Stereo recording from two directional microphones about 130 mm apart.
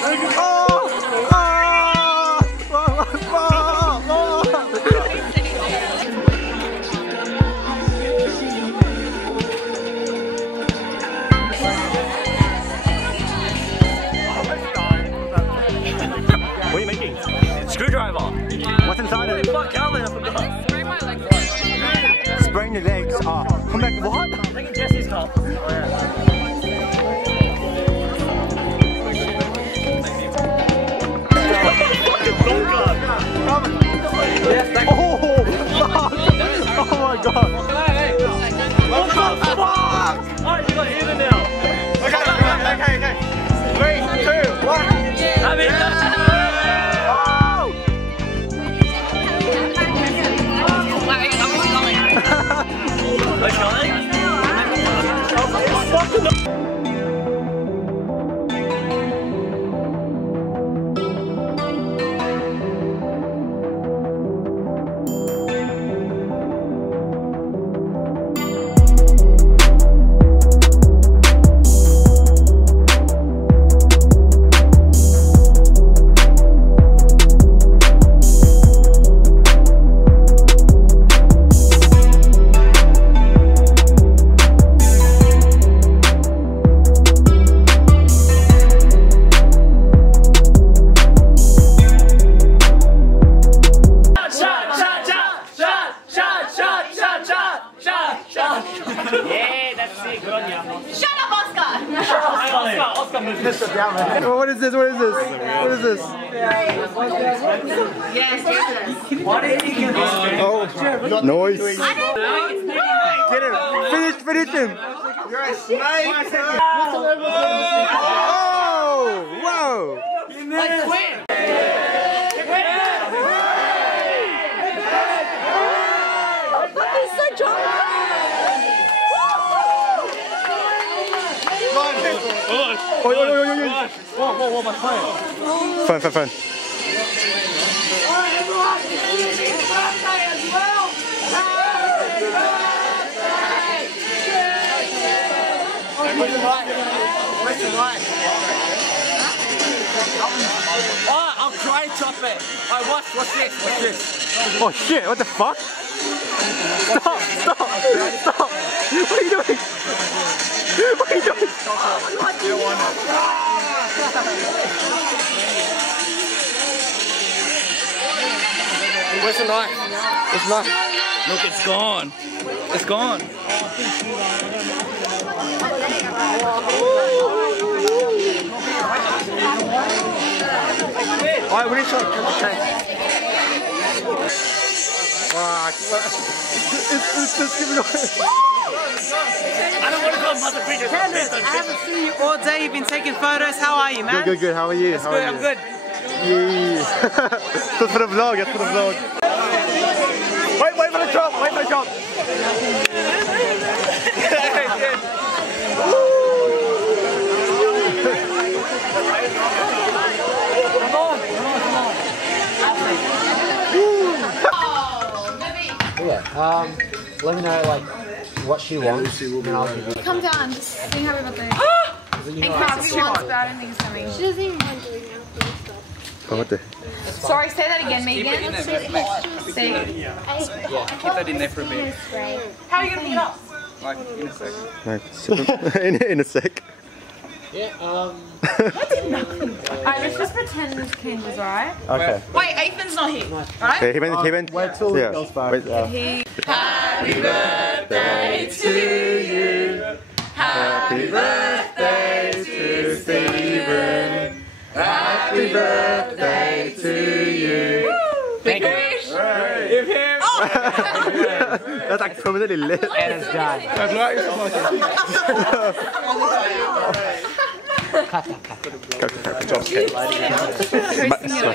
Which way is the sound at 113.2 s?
15° left (ahead or behind).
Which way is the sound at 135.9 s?
Centre (ahead or behind).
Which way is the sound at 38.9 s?
Centre (ahead or behind).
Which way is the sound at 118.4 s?
20° left (ahead or behind).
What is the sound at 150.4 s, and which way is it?
Music, 25° right (ahead or behind).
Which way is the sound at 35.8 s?
30° left (ahead or behind).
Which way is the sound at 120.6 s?
30° left (ahead or behind).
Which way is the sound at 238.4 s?
5° left (ahead or behind).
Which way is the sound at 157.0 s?
10° left (ahead or behind).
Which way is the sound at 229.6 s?
20° left (ahead or behind).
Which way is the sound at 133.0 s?
10° left (ahead or behind).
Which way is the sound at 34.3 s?
25° left (ahead or behind).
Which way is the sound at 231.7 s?
25° left (ahead or behind).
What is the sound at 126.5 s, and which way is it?
Chatter, 35° left (ahead or behind).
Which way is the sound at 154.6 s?
15° left (ahead or behind).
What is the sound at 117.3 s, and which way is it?
Speech, 10° right (ahead or behind).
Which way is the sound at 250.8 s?
15° right (ahead or behind).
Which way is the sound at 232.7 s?
10° left (ahead or behind).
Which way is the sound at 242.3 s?
5° right (ahead or behind).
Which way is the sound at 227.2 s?
20° left (ahead or behind).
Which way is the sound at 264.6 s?
20° right (ahead or behind).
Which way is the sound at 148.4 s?
35° right (ahead or behind).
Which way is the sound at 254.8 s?
15° right (ahead or behind).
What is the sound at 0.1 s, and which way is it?
Music, 25° left (ahead or behind).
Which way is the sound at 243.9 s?
15° left (ahead or behind).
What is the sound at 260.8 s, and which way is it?
Speech, centre (ahead or behind).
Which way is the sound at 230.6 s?
5° right (ahead or behind).